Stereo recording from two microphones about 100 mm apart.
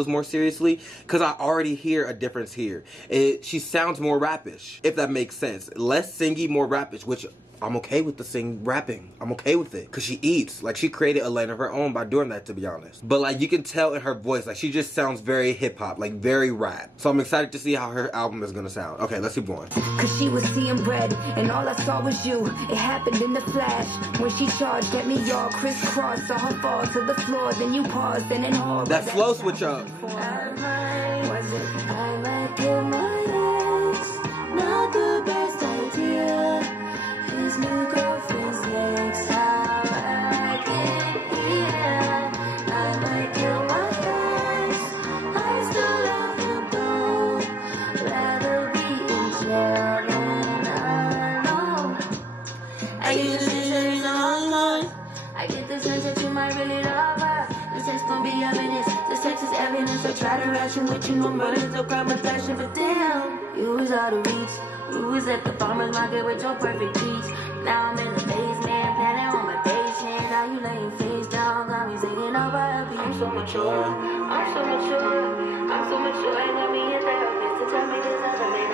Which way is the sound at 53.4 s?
15° right (ahead or behind).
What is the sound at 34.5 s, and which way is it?
Music, 15° right (ahead or behind).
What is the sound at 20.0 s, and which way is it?
Speech, 15° right (ahead or behind).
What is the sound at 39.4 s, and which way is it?
Music, 15° right (ahead or behind).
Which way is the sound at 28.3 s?
20° right (ahead or behind).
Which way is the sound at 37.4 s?
15° right (ahead or behind).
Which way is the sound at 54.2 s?
Centre (ahead or behind).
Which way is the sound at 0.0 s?
Centre (ahead or behind).